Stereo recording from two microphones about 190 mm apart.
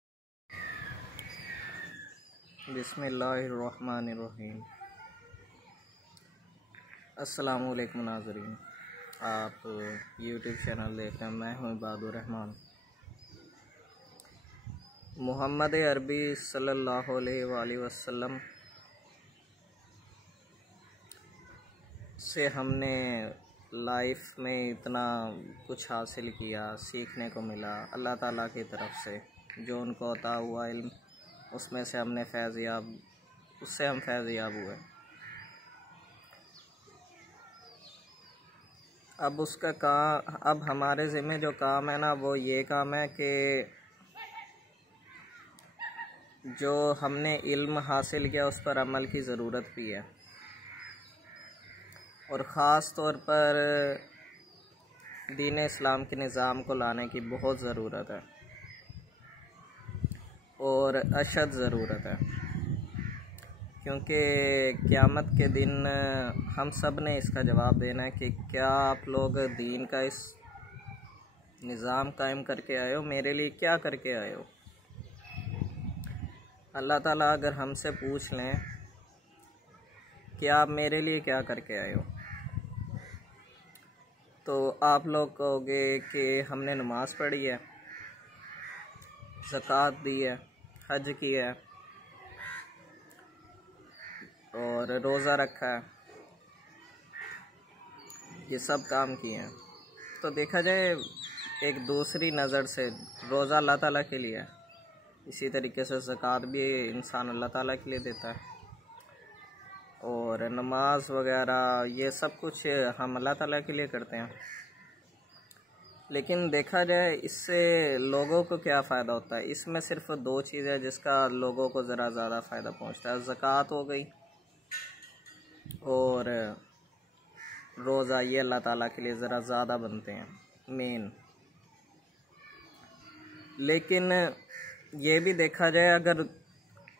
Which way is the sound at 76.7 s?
15° left (ahead or behind).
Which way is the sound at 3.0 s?
15° left (ahead or behind).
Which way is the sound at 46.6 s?
15° left (ahead or behind).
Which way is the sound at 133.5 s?
15° left (ahead or behind).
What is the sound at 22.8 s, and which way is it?
Speech, 15° left (ahead or behind).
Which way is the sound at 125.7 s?
15° left (ahead or behind).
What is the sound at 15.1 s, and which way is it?
Speech, 15° left (ahead or behind).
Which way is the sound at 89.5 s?
15° left (ahead or behind).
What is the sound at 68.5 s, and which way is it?
Speech, 10° left (ahead or behind).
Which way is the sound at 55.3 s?
15° left (ahead or behind).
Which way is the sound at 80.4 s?
15° left (ahead or behind).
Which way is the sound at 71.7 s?
15° left (ahead or behind).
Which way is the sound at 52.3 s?
15° left (ahead or behind).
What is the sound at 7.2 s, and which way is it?
Speech, 15° left (ahead or behind).